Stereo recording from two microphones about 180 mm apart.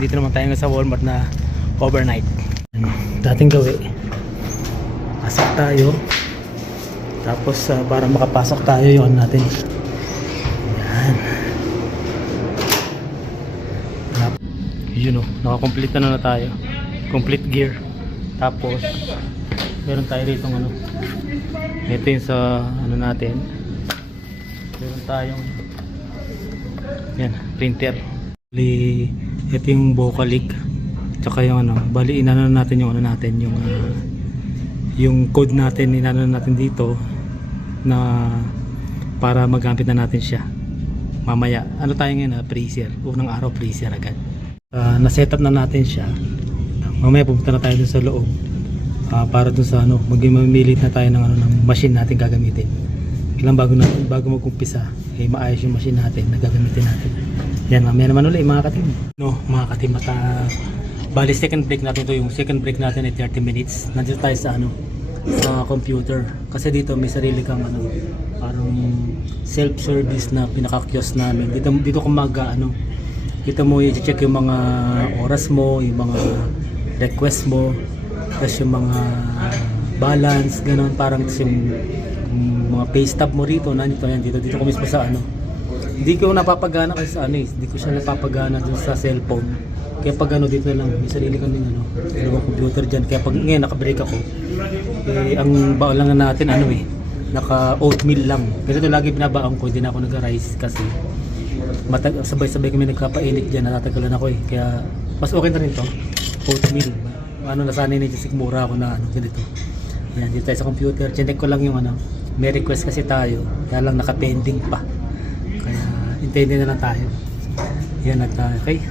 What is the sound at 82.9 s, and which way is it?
A man's voice, 15° left (ahead or behind).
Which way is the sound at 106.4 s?
10° right (ahead or behind).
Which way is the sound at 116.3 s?
15° left (ahead or behind).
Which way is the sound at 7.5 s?
10° right (ahead or behind).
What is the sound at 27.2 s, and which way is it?
A man's voice, 5° left (ahead or behind).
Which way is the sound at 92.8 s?
15° left (ahead or behind).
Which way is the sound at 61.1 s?
5° left (ahead or behind).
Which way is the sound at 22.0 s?
5° left (ahead or behind).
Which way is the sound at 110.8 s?
25° left (ahead or behind).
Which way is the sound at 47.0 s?
Centre (ahead or behind).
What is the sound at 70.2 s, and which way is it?
A man's voice, 20° left (ahead or behind).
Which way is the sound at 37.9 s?
5° left (ahead or behind).